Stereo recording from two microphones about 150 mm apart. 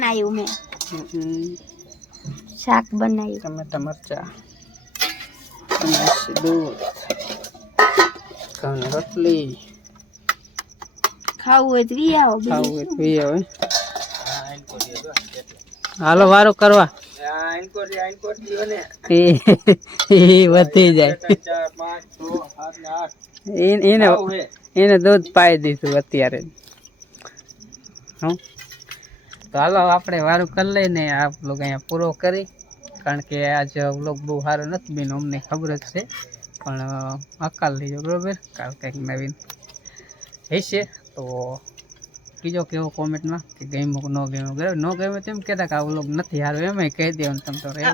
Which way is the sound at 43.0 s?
10° right (ahead or behind).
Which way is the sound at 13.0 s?
Centre (ahead or behind).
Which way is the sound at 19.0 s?
10° left (ahead or behind).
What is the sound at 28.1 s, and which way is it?
Speech, 10° left (ahead or behind).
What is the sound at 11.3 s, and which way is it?
Speech, 45° left (ahead or behind).